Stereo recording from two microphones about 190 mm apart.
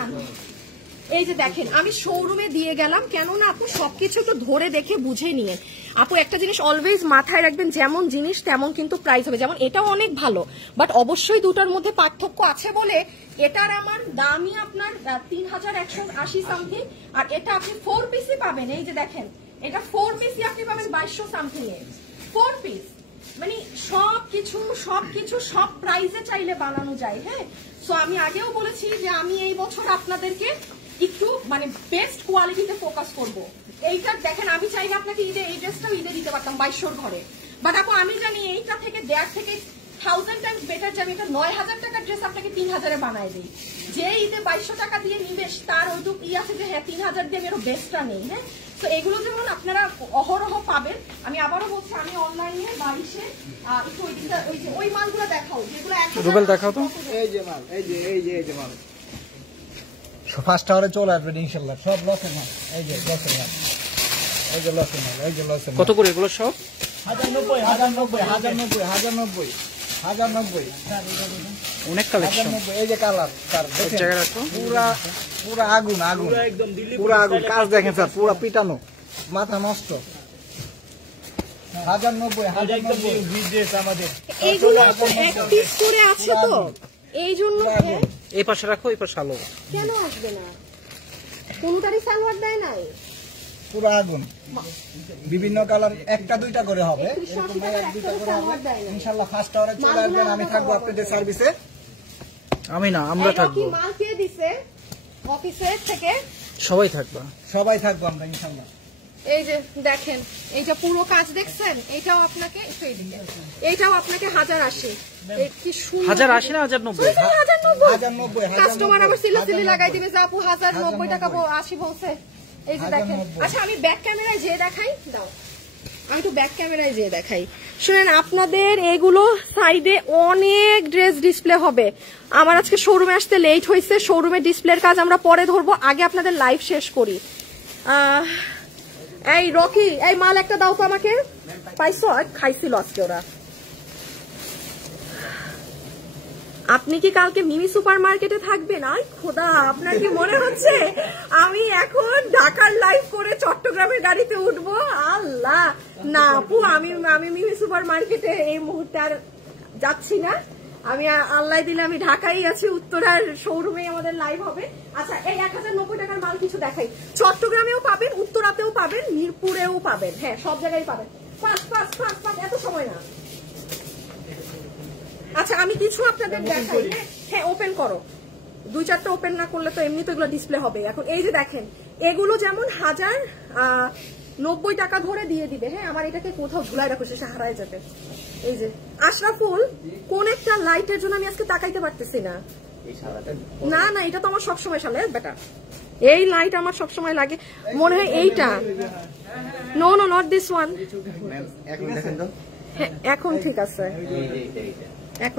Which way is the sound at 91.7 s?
45° right (ahead or behind).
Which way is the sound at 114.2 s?
55° right (ahead or behind).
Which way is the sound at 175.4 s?
10° right (ahead or behind).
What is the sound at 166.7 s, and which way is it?
A woman's voice, 15° right (ahead or behind).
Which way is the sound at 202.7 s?
5° right (ahead or behind).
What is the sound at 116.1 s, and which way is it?
A man's voice, 10° right (ahead or behind).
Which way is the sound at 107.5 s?
50° right (ahead or behind).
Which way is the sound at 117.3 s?
60° right (ahead or behind).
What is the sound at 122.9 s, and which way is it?
Speech, 55° right (ahead or behind).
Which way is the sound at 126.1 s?
50° right (ahead or behind).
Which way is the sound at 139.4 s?
15° left (ahead or behind).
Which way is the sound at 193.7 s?
15° right (ahead or behind).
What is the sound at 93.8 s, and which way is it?
Speech, 45° right (ahead or behind).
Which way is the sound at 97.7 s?
45° right (ahead or behind).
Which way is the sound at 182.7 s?
15° right (ahead or behind).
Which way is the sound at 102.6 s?
10° right (ahead or behind).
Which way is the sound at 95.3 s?
55° right (ahead or behind).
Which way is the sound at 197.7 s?
10° right (ahead or behind).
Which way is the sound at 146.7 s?
5° right (ahead or behind).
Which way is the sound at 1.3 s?
40° right (ahead or behind).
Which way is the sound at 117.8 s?
40° right (ahead or behind).